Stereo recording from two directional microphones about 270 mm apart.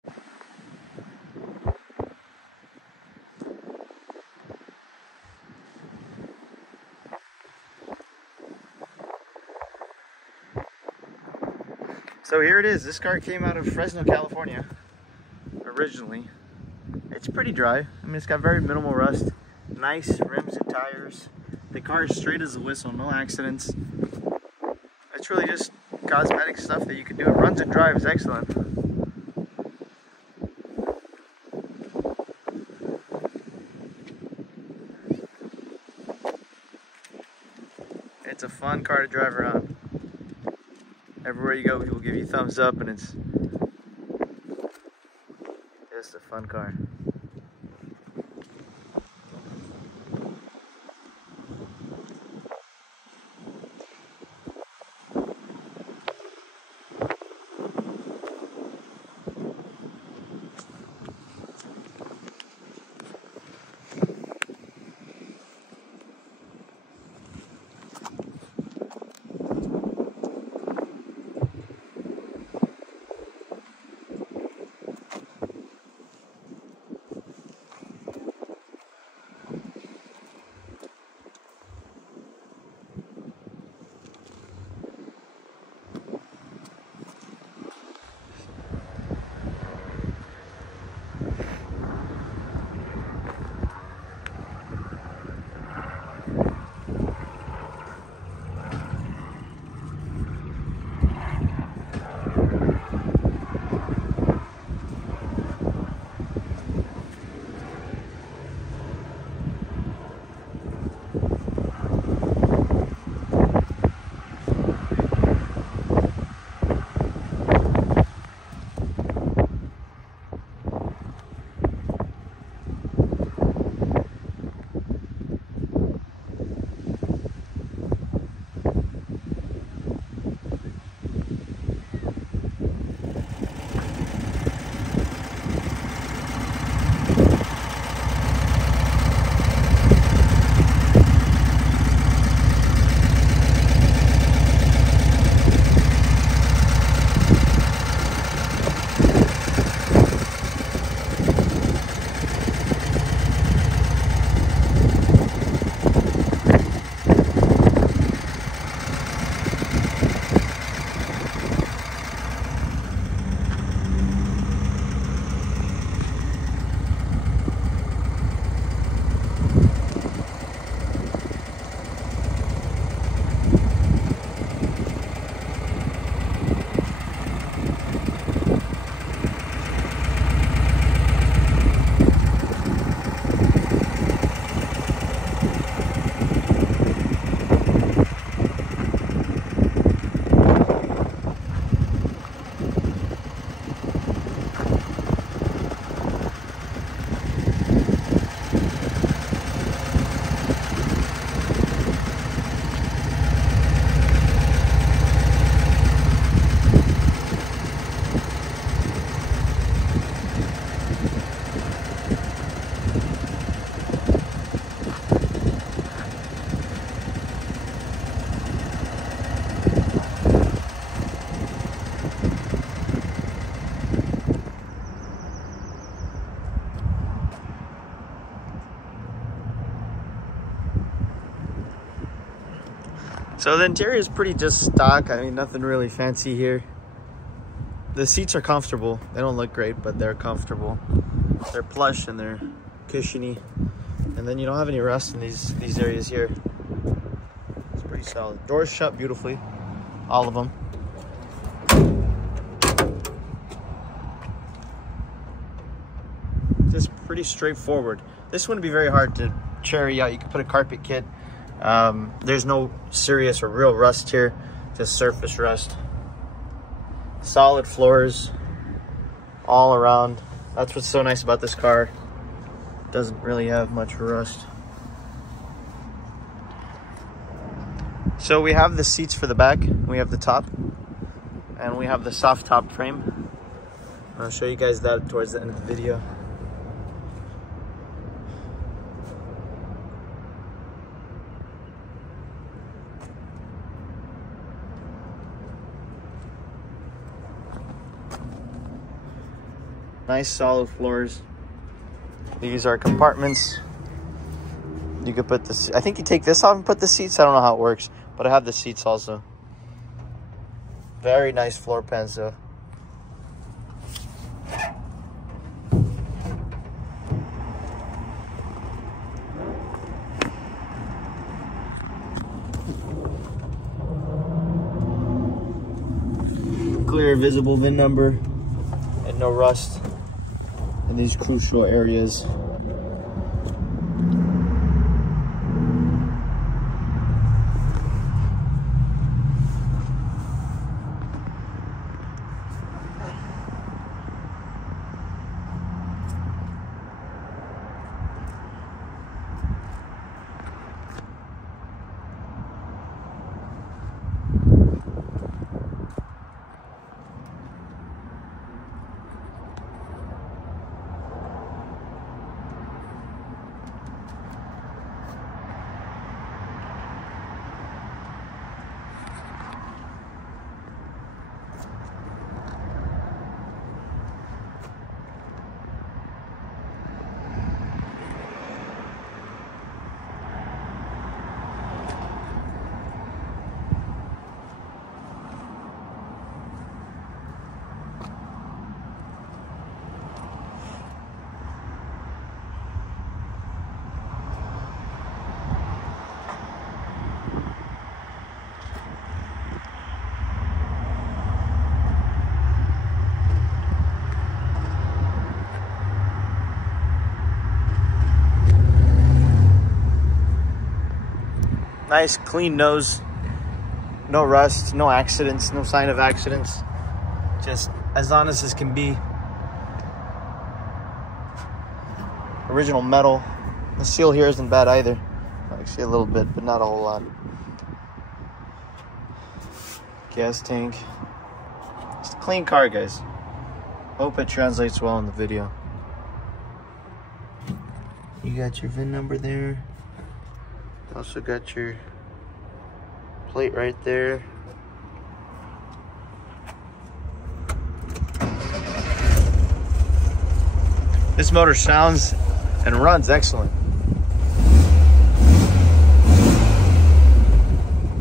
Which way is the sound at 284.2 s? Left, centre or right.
Centre.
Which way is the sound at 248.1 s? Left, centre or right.
Centre.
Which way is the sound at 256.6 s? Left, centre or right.
Centre.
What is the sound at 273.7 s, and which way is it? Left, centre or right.
Speech, centre.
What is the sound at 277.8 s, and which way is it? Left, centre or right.
Speech, centre.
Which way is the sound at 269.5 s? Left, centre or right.
Centre.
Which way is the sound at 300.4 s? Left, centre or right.
Centre.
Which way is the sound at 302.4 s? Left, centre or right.
Centre.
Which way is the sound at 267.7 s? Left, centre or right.
Centre.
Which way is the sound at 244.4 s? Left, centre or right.
Centre.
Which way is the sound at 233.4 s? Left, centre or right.
Centre.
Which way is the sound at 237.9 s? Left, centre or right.
Centre.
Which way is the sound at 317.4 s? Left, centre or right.
Right.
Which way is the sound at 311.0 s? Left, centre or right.
Centre.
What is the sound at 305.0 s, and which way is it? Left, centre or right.
Speech, centre.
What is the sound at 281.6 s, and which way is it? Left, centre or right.
Speech, centre.